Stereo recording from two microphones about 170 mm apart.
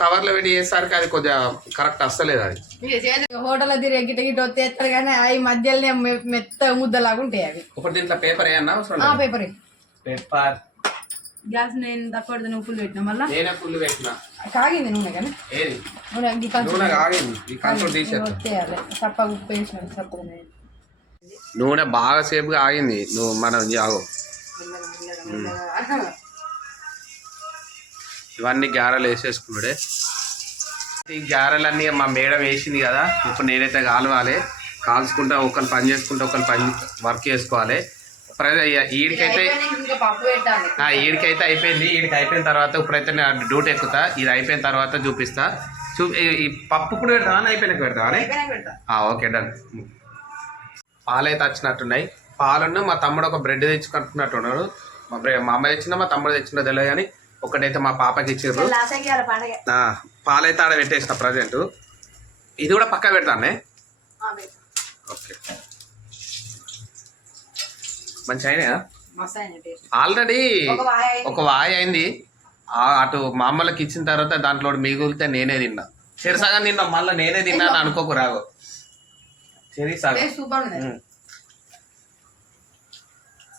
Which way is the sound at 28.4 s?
Centre (ahead or behind).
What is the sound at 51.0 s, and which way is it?
Speech, centre (ahead or behind).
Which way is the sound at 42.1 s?
5° left (ahead or behind).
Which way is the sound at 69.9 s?
5° left (ahead or behind).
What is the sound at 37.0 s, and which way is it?
Speech, centre (ahead or behind).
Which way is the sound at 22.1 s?
Centre (ahead or behind).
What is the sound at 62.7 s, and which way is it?
A man's voice, centre (ahead or behind).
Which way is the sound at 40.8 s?
5° left (ahead or behind).